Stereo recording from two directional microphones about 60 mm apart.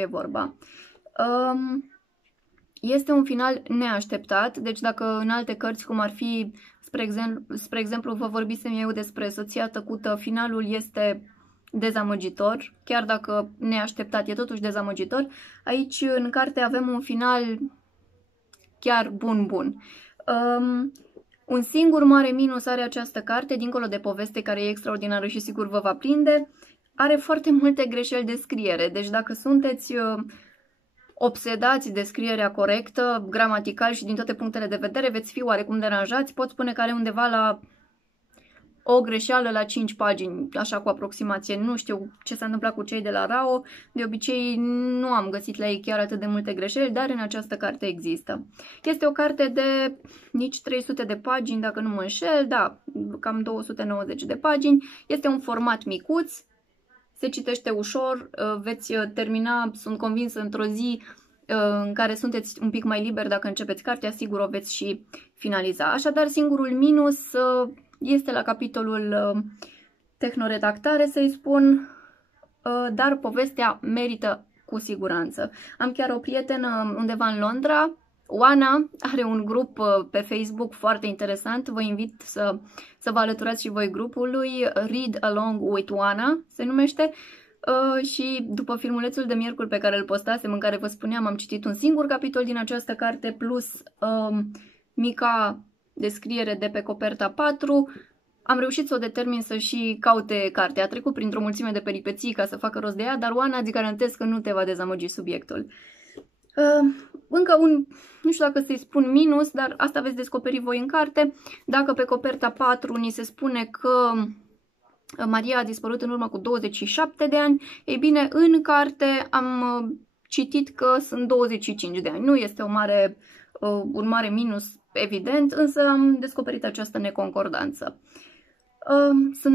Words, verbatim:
e vorba. Um, este un final neașteptat, deci dacă în alte cărți, cum ar fi, spre exemplu, spre exemplu vă vorbisem eu despre Soția tăcută, finalul este dezamăgitor, chiar dacă neașteptat e totuși dezamăgitor, aici în carte avem un final chiar bun-bun. Um, un singur mare minus are această carte, dincolo de poveste care e extraordinară și sigur vă va prinde, are foarte multe greșeli de scriere, deci dacă sunteți uh, obsedați de scrierea corectă, gramatical și din toate punctele de vedere, veți fi oarecum deranjați, pot spune că are undeva la o greșeală la cinci pagini, așa cu aproximație. Nu știu ce s-a întâmplat cu cei de la Rao, de obicei nu am găsit la ei chiar atât de multe greșeli, dar în această carte există. Este o carte de nici trei sute de pagini, dacă nu mă înșel, da, cam două sute nouăzeci de pagini. Este un format micuț, se citește ușor, veți termina, sunt convinsă, într-o zi în care sunteți un pic mai liber dacă începeți cartea, sigur o veți și finaliza. Așadar, singurul minus este la capitolul tehnoredactare, să-i spun, dar povestea merită cu siguranță. Am chiar o prietenă undeva în Londra, Oana, are un grup pe Facebook foarte interesant, vă invit să, să vă alăturați și voi grupului, Read Along with Oana se numește, uh, și după filmulețul de miercuri pe care îl postasem, în care vă spuneam, am citit un singur capitol din această carte plus uh, mica descriere de pe coperta patru, am reușit să o determin să și caute cartea. A trecut printr-o mulțime de peripeții ca să facă rost de ea, dar Oana, îți garantez că nu te va dezamăgi subiectul. Uh, încă un, nu știu dacă să-i spun minus, dar asta veți descoperi voi în carte. Dacă pe coperta patru ni se spune că Maria a dispărut în urmă cu douăzeci și șapte de ani, ei bine, în carte am citit că sunt douăzeci și cinci de ani. Nu este o mare, uh, un mare minus, evident, însă am descoperit această neconcordanță. Uh, sunt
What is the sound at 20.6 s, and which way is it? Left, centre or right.
Speech, left.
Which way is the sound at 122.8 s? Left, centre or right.
Left.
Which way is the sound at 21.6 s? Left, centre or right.
Left.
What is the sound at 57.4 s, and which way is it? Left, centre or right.
Speech, centre.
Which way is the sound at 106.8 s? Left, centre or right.
Left.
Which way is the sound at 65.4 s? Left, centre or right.
Left.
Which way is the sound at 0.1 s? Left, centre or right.
Left.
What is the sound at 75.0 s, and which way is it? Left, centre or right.
Speech, left.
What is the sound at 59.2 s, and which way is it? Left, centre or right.
Speech, centre.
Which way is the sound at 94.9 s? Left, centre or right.
Left.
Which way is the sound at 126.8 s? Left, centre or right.
Left.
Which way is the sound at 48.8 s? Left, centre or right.
Left.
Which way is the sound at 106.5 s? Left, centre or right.
Left.